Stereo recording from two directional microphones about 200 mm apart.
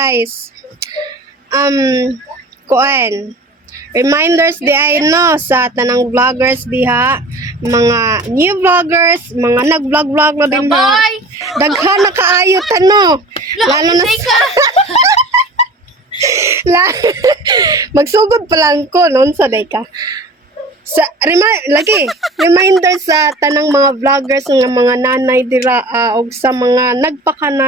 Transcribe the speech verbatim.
guys. Um, kuan. Reminders di ay no sa tanang vloggers diha, mga new vloggers, mga nag-vlog-vlog na din ha. Daghan na kaayo tano. Lalo na La magsugod pa lang ko noon sa day ka. Sa remind lagi reminder sa tanang mga vloggers nga mga nanay dira uh, og sa mga nagpakana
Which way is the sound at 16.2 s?
15° right (ahead or behind).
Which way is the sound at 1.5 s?
15° right (ahead or behind).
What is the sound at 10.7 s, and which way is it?
Speech, centre (ahead or behind).